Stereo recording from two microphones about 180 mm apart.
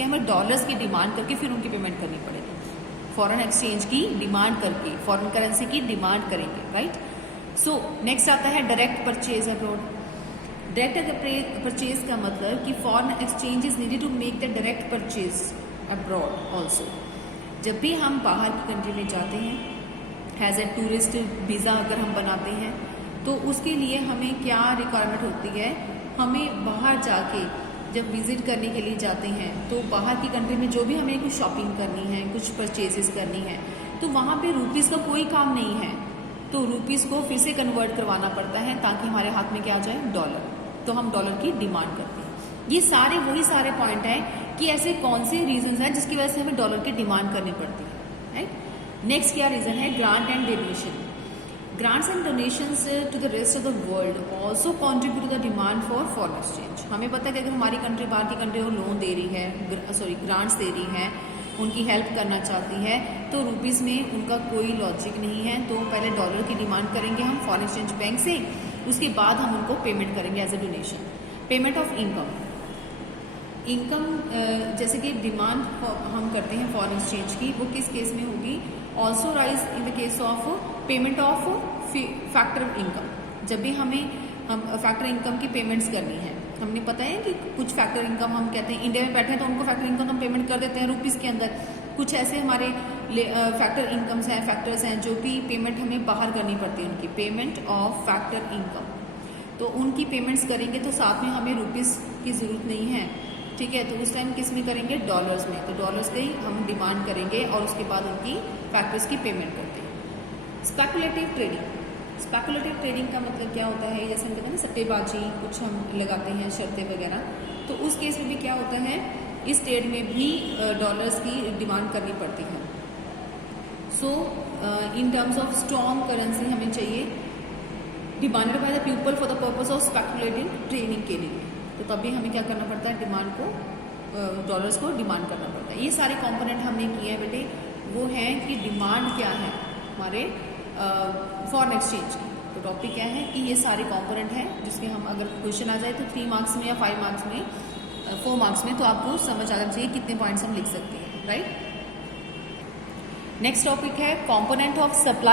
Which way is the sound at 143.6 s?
40° right (ahead or behind).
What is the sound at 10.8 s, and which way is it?
A woman's voice, 40° right (ahead or behind).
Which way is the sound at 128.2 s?
40° right (ahead or behind).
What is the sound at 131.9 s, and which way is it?
A woman's voice, 40° right (ahead or behind).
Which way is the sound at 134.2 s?
35° right (ahead or behind).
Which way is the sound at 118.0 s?
40° right (ahead or behind).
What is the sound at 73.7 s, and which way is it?
A woman's voice, 40° right (ahead or behind).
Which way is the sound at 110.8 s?
40° right (ahead or behind).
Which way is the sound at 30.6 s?
45° right (ahead or behind).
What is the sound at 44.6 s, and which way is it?
A woman's voice, 40° right (ahead or behind).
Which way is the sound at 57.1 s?
40° right (ahead or behind).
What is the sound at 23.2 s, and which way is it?
A woman's voice, 45° right (ahead or behind).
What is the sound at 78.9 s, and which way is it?
A woman's voice, 40° right (ahead or behind).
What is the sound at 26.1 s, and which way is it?
A woman's voice, 45° right (ahead or behind).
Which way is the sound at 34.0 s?
45° right (ahead or behind).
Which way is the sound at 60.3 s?
40° right (ahead or behind).